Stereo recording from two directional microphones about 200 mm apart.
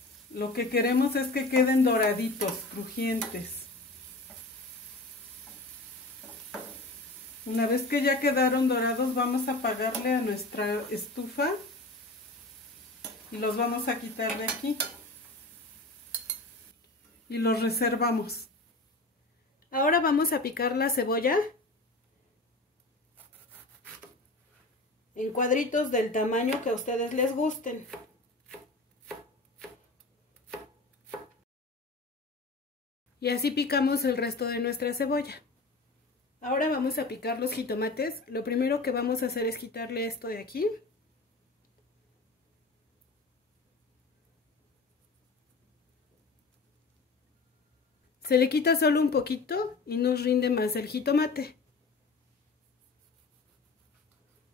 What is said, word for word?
Lo que queremos es que queden doraditos, crujientes. Una vez que ya quedaron dorados, vamos a apagarle a nuestra estufa y los vamos a quitar de aquí y los reservamos. Ahora vamos a picar la cebolla en cuadritos del tamaño que a ustedes les gusten. Y así picamos el resto de nuestra cebolla. Ahora vamos a picar los jitomates. Lo primero que vamos a hacer es quitarle esto de aquí. Se le quita solo un poquito y nos rinde más el jitomate.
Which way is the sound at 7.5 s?
50° left (ahead or behind).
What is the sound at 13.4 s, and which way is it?
Speech, 50° left (ahead or behind).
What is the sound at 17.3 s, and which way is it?
Speech, 55° left (ahead or behind).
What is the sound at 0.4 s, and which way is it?
Speech, 50° left (ahead or behind).